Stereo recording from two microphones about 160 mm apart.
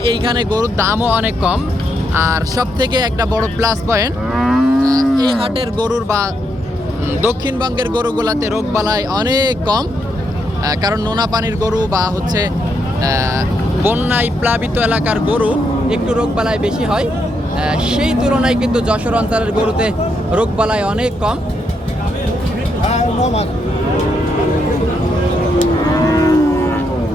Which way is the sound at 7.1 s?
15° right (ahead or behind).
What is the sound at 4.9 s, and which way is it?
Livestock, 25° right (ahead or behind).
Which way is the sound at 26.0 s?
20° left (ahead or behind).